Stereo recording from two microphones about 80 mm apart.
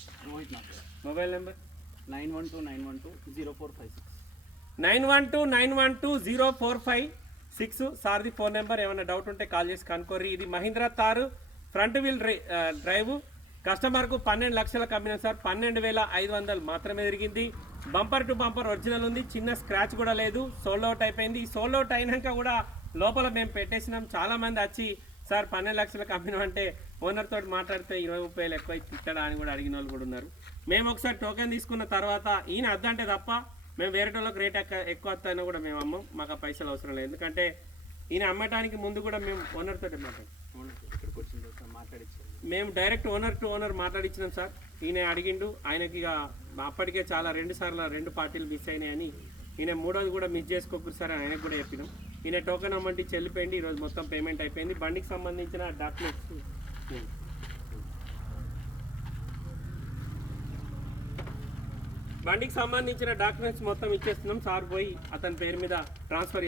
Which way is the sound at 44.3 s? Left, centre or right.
Right.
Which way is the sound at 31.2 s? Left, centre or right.
Right.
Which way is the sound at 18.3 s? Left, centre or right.
Right.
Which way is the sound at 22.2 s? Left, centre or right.
Right.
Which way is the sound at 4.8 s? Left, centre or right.
Right.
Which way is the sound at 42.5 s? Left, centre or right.
Right.